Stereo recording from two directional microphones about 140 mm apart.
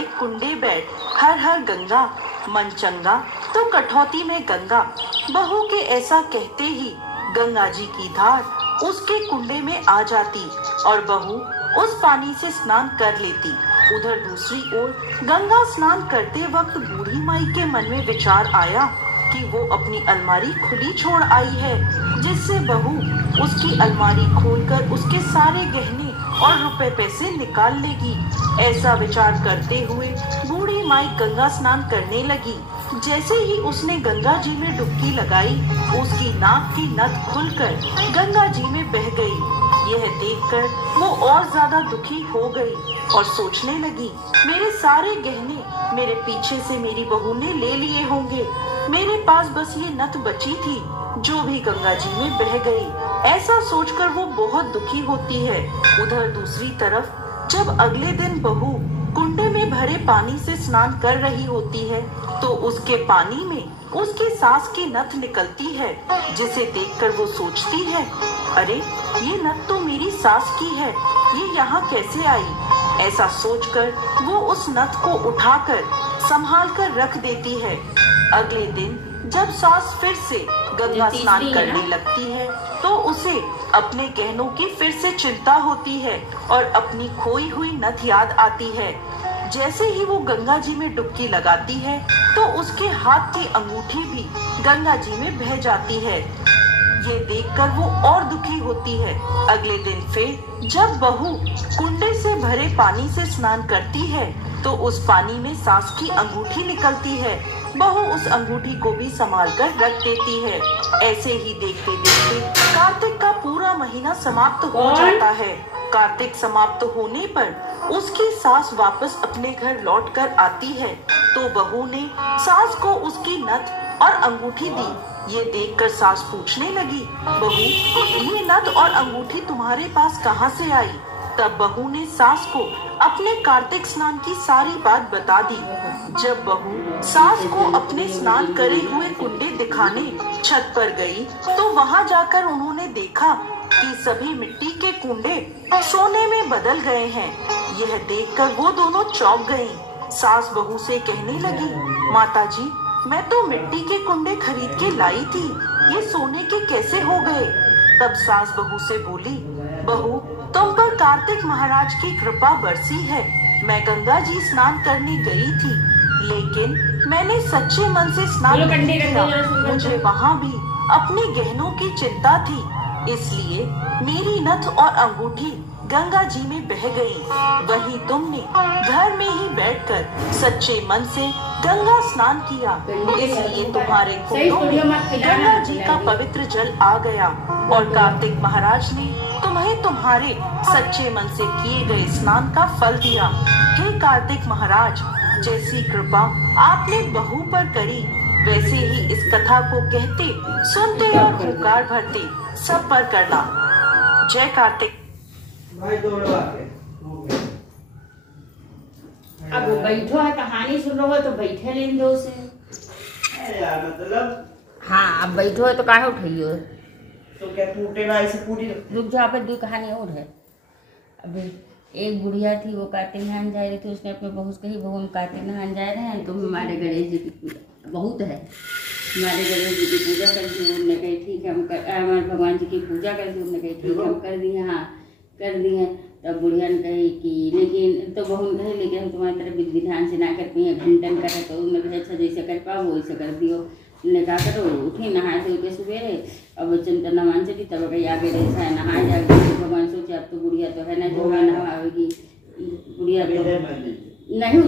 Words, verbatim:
कुंडे बैठ हर हर गंगा, मन चंगा तो कठौती में गंगा। बहू के ऐसा कहते ही गंगा जी की धार उसके कुंडे में आ जाती और बहू उस पानी से स्नान कर लेती। उधर दूसरी ओर गंगा स्नान करते वक्त बूढ़ी माई के मन में विचार आया कि वो अपनी अलमारी खुली छोड़ आई है, जिससे बहू उसकी अलमारी खोलकर उसके सारे गहने और रुपए पैसे निकाल लेगी। ऐसा विचार करते हुए बूढ़ी माई गंगा स्नान करने लगी। जैसे ही उसने गंगा जी में डुबकी लगाई, उसकी नाक की नथ खुलकर गंगा जी में बह गई। यह देखकर वो और ज्यादा दुखी हो गई और सोचने लगी, मेरे सारे गहने मेरे पीछे से मेरी बहू ने ले लिए होंगे। मेरे पास बस ये नथ बची थी जो भी गंगा जी में बह गई। ऐसा सोचकर वो बहुत दुखी होती है। उधर दूसरी तरफ जब अगले दिन बहू कुंडे में भरे पानी से स्नान कर रही होती है तो उसके पानी में उसकी सास की नथ निकलती है, जिसे देखकर वो सोचती है, अरे ये नथ तो मेरी सास की है, ये यहाँ कैसे आई। ऐसा सोचकर वो उस नथ को उठाकर संभाल कर रख देती है। अगले दिन जब सास फिर से गंगा स्नान करने लगती है तो उसे अपने गहनों की फिर से चिंता होती है और अपनी खोई हुई नथ याद आती है। जैसे ही वो गंगा जी में डुबकी लगाती है तो उसके हाथ की अंगूठी भी गंगा जी में बह जाती है। ये देखकर वो और दुखी होती है। अगले दिन फिर जब बहू कुंडे से भरे पानी से स्नान करती है तो उस पानी में सास की अंगूठी निकलती है। बहू उस अंगूठी को भी संभाल कर रख देती है। ऐसे ही देखते देखते कार्तिक का पूरा महीना समाप्त हो जाता है। कार्तिक समाप्त होने पर उसकी सास वापस अपने घर लौट कर आती है तो बहू ने सास को उसकी नथ और अंगूठी दी। ये देखकर सास पूछने लगी, बहू ये नथ और अंगूठी तुम्हारे पास कहाँ से आई। तब बहू ने सास को अपने कार्तिक स्नान की सारी बात बता दी। जब बहू सास को अपने स्नान करे हुए कुंडे दिखाने छत पर गई तो वहाँ जाकर उन्होंने देखा कि सभी मिट्टी के कुंडे सोने में बदल गए हैं। यह देखकर वो दोनों चौंक गईं। सास बहू से कहने लगी, माताजी मैं तो मिट्टी के कुंडे खरीद के लाई थी, ये सोने के कैसे हो गए। तब सास बहू से बोली, बहू तुम पर कार्तिक महाराज की कृपा बरसी है। मैं गंगा जी स्नान करने गई थी, लेकिन मैंने सच्चे मन से स्नान नहीं किया। मुझे वहाँ भी अपने गहनों की चिंता थी, इसलिए मेरी नथ और अंगूठी गंगा जी में बह गई। वही तुमने घर में ही बैठकर सच्चे मन से गंगा स्नान किया, इसलिए तुम्हारे कुंडों में गंगा जी का पवित्र जल आ गया और कार्तिक महाराज ने तुम्हें तुम्हारे सच्चे मन से किए गए स्नान का फल दिया। हे कार्तिक महाराज, जैसी कृपा आपने बहू पर करी, वैसे ही इस कथा को कहते सुनते और हुंकार भरते सब पर करना। जय कार्तिक। अब बैठो है कहानी सुन रहे हो तो बैठे लेन दो से। मतलब हाँ अब बैठो है तो काहे उठाइयो तो क्या टूटे ना ऐसे पूरी रुक जाओ। पे दो कहानी और है। अब एक बुढ़िया थी, वो कार्तिक नहाने जा रही थी। उसने अपने बहू से कही, बहू हम कार्तिक नहाने जा रहे हैं तो हमारे गणेश जी की पूजा बहुत है, हमारे गणेश जी की पूजा कर दी। उन्होंने कही ठीक है हम कर, हमारे भगवान जी की पूजा कर दी। उन्होंने कही ठीक है हम कर दिए, हाँ कर दिए। तब बुढ़िया ने कही कि लेकिन तो बहू ने कही लेकिन हम तुम्हारी तरफ विधि विधान से ना कर पाए, घंटन करे। तो उन्होंने कहा अच्छा जैसे कर पाओ वैसे कर दियो। उन्होंने कहा करो उठी नहाए धो के सवेरे। अब चंदन नमान चली तब कहीं आगे रहे नहाए जाके भगवान सोचे अब तो बुढ़िया तो है ना जो नहावेगी बुढ़िया तो नहीं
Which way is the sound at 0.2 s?
30° right (ahead or behind).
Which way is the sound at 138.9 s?
35° right (ahead or behind).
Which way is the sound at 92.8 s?
30° right (ahead or behind).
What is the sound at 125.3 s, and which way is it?
A woman's voice, 35° right (ahead or behind).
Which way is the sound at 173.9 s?
35° right (ahead or behind).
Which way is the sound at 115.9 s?
35° right (ahead or behind).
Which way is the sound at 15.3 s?
35° right (ahead or behind).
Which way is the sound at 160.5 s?
35° right (ahead or behind).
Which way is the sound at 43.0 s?
35° right (ahead or behind).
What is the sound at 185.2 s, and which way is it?
A woman's voice, 35° right (ahead or behind).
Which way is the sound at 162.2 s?
35° right (ahead or behind).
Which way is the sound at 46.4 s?
35° right (ahead or behind).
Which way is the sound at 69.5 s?
30° right (ahead or behind).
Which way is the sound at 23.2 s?
35° right (ahead or behind).